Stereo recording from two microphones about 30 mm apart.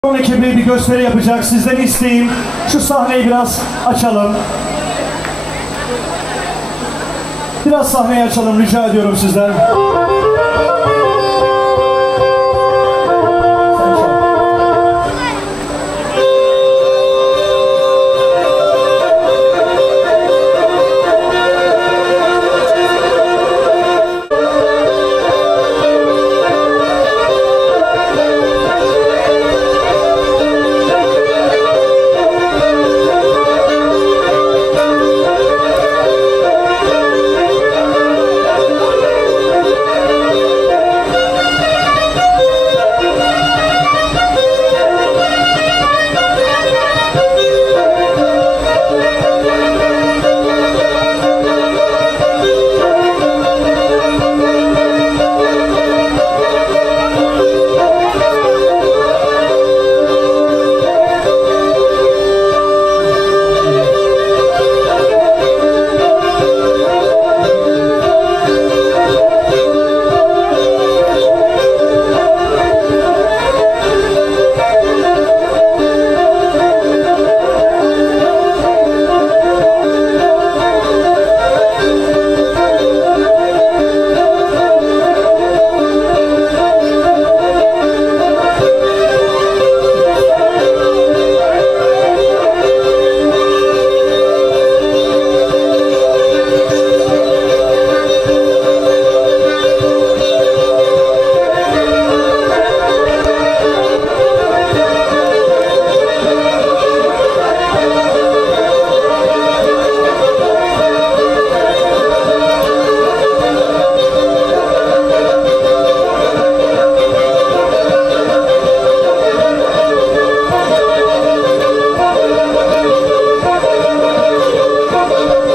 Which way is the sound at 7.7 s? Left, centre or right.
Centre.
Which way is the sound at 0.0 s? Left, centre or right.
Centre.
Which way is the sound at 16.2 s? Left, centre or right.
Centre.